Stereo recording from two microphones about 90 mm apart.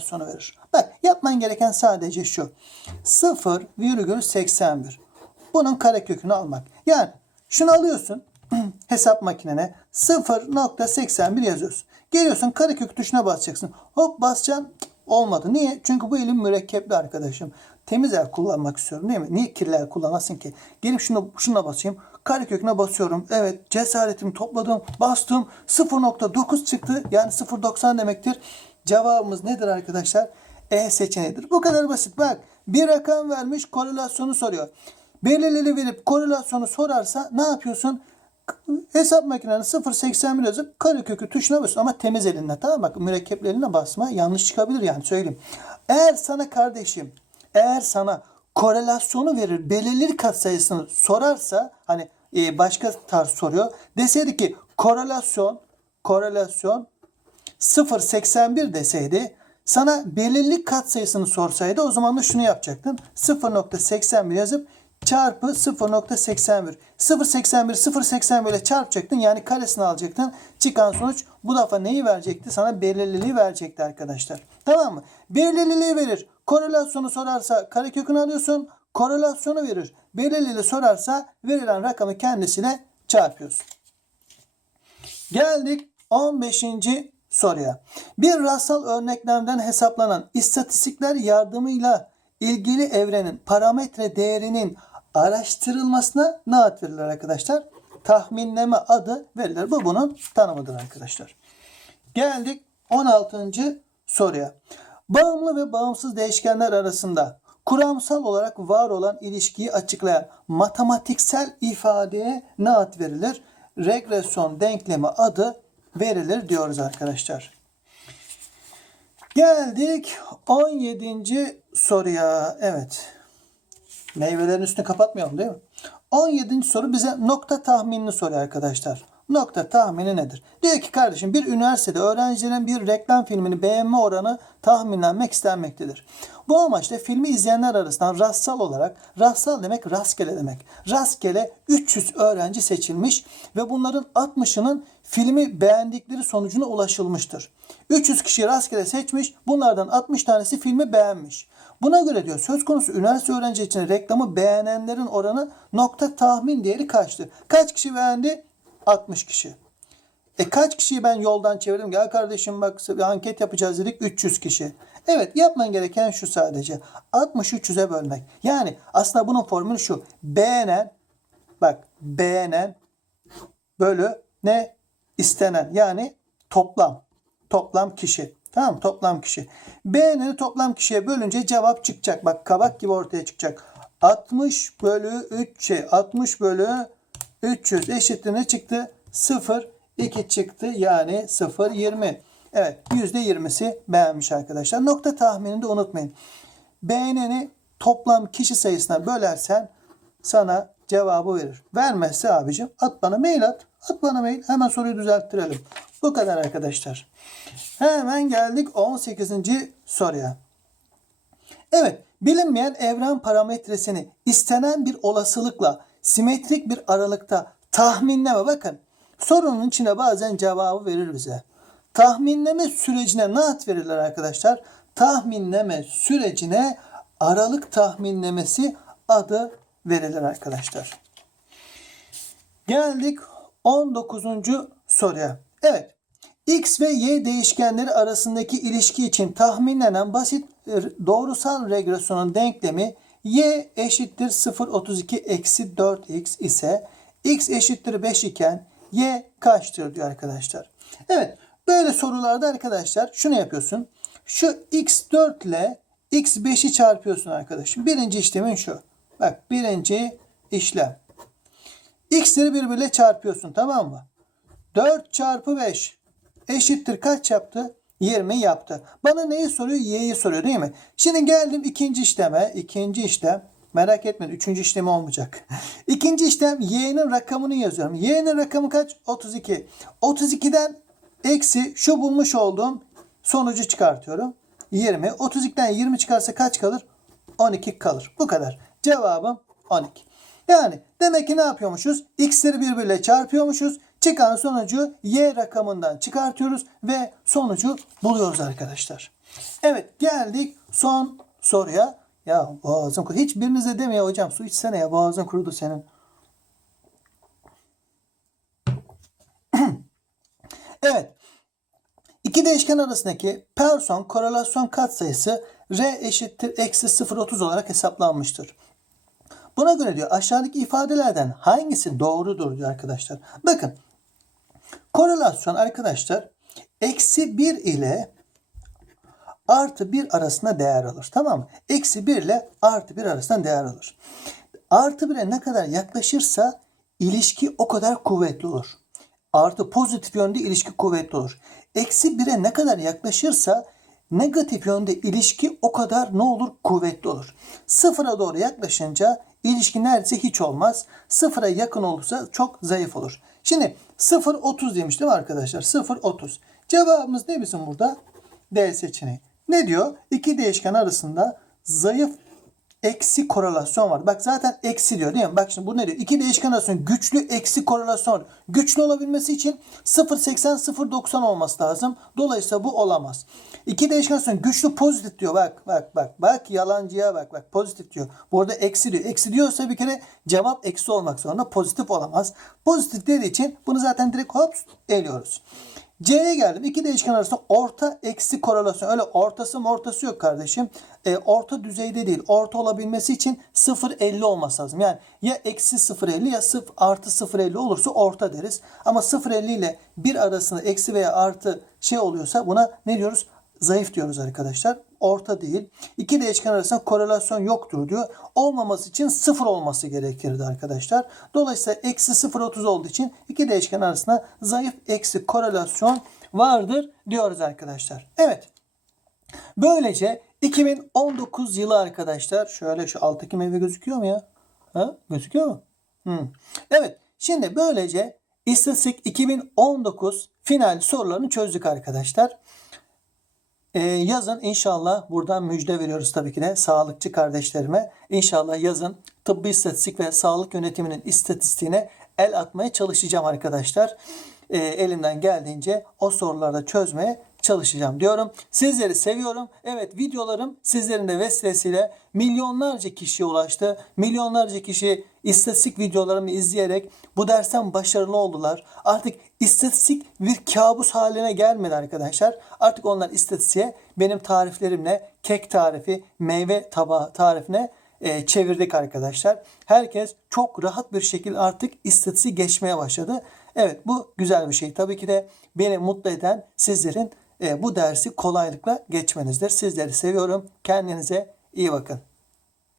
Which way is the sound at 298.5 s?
10° right (ahead or behind).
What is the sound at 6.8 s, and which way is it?
A woman's voice, 40° right (ahead or behind).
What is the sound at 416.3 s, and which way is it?
Speech, 15° right (ahead or behind).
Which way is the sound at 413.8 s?
35° right (ahead or behind).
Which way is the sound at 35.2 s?
35° right (ahead or behind).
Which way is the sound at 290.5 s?
35° right (ahead or behind).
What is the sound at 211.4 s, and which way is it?
A woman's voice, 50° right (ahead or behind).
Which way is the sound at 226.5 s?
50° right (ahead or behind).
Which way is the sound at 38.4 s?
40° right (ahead or behind).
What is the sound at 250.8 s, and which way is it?
Speech, 50° right (ahead or behind).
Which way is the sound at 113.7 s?
65° right (ahead or behind).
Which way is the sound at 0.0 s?
65° right (ahead or behind).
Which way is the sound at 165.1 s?
75° right (ahead or behind).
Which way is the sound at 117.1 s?
15° right (ahead or behind).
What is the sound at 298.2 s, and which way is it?
Speech, 25° right (ahead or behind).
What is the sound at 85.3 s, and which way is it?
Speech, 20° right (ahead or behind).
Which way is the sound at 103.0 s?
55° right (ahead or behind).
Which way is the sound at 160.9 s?
45° right (ahead or behind).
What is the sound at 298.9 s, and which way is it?
Speech, centre (ahead or behind).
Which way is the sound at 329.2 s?
40° right (ahead or behind).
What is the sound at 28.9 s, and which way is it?
A man's voice, 70° right (ahead or behind).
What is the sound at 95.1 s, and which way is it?
Speech, 55° right (ahead or behind).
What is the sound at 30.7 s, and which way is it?
Speech, 35° right (ahead or behind).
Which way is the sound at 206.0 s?
30° right (ahead or behind).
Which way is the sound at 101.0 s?
20° right (ahead or behind).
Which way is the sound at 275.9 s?
45° right (ahead or behind).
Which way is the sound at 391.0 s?
40° right (ahead or behind).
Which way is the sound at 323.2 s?
40° right (ahead or behind).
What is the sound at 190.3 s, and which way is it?
Speech, 85° right.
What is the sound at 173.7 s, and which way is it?
Speech, 40° right (ahead or behind).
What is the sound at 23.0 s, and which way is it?
Speech, 30° right (ahead or behind).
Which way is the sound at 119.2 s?
35° right (ahead or behind).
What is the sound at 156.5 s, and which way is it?
A woman's voice, 65° right (ahead or behind).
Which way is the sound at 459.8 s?
30° right (ahead or behind).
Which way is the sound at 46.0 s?
40° right (ahead or behind).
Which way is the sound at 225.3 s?
70° right (ahead or behind).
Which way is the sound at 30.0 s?
50° right (ahead or behind).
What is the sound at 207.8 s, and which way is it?
Speech, 15° right (ahead or behind).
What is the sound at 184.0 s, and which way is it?
Speech, 35° right (ahead or behind).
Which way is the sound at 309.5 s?
40° right (ahead or behind).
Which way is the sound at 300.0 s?
30° right (ahead or behind).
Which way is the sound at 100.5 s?
30° right (ahead or behind).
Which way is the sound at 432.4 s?
35° right (ahead or behind).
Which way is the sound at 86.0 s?
40° right (ahead or behind).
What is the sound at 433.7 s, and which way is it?
Speech, 25° right (ahead or behind).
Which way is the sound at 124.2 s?
50° right (ahead or behind).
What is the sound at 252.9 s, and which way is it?
A woman's voice, 50° right (ahead or behind).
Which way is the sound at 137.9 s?
35° right (ahead or behind).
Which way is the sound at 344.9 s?
40° right (ahead or behind).